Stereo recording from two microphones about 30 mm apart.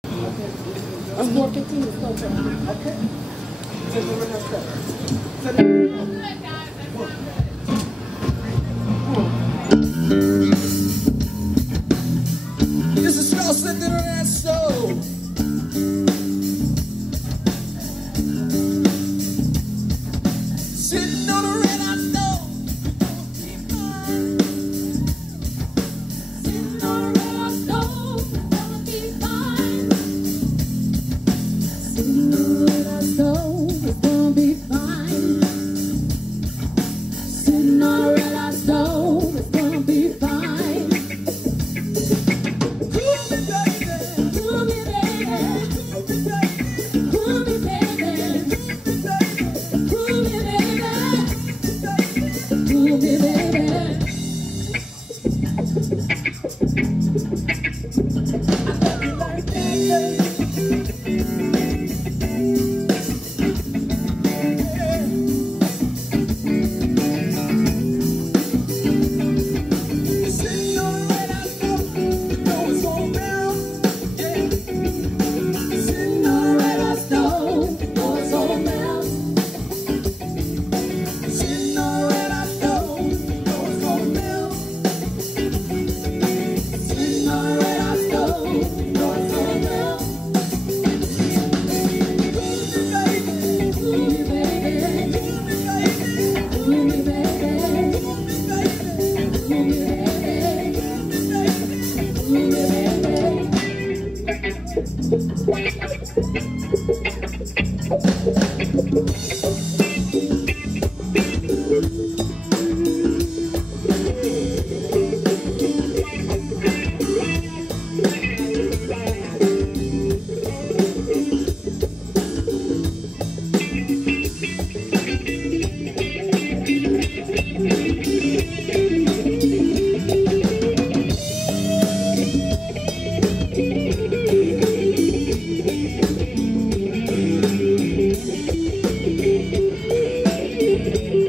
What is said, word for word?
This is smell sitting on that stove. Sitting on a red hot stove. Sitting on a red hot stove. Gonna be fine. Sitting on a red hot stove. It's gonna be fine. Sitting on a red hot stove. It's gonna be fine. Cool me, baby. Cool me, baby. Cool me, baby. Cool me, baby. Cool me, baby. Thank you.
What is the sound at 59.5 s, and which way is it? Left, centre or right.
Music, centre.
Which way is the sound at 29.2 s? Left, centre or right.
Centre.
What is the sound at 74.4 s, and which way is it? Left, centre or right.
Music, centre.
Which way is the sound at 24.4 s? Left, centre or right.
Right.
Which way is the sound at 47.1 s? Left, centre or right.
Centre.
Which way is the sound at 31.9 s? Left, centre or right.
Centre.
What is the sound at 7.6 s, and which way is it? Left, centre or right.
Train, centre.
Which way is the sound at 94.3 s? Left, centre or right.
Centre.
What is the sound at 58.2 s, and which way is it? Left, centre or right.
Music, centre.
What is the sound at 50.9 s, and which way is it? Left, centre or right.
Music, centre.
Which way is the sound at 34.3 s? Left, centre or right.
Centre.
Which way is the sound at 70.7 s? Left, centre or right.
Centre.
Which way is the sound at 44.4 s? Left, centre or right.
Centre.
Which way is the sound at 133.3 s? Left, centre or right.
Centre.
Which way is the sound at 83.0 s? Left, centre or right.
Centre.